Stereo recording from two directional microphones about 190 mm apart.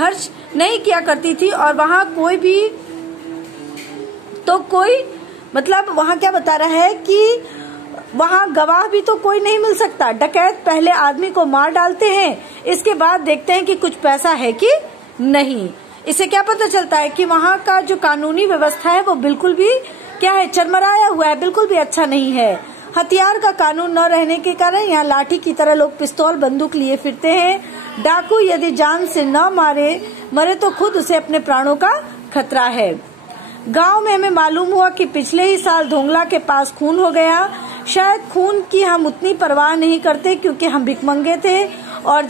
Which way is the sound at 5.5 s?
10° left (ahead or behind).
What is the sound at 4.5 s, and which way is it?
A woman's voice, 5° right (ahead or behind).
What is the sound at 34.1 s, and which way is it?
A woman's voice, 10° left (ahead or behind).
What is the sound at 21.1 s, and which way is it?
A woman's voice, 10° left (ahead or behind).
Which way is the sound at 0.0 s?
Centre (ahead or behind).